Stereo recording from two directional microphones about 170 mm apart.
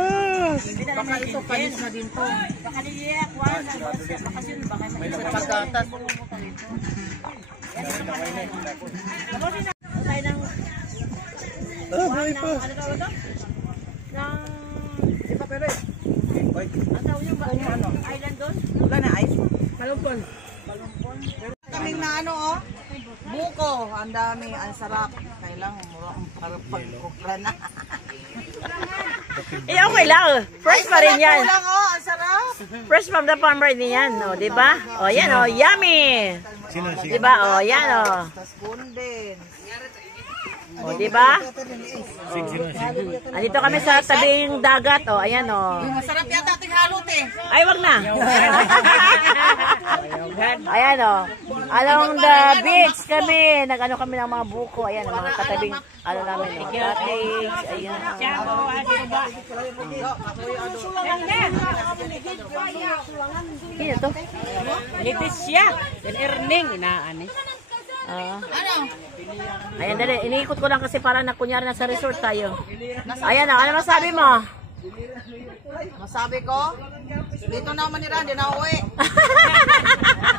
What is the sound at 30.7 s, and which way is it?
A woman's voice, 5° left (ahead or behind).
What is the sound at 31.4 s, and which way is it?
A child's voice, 20° right (ahead or behind).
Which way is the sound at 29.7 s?
10° right (ahead or behind).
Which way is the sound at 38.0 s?
10° left (ahead or behind).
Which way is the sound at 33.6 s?
10° right (ahead or behind).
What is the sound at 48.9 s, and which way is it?
Speech, 15° right (ahead or behind).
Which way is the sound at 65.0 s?
35° left (ahead or behind).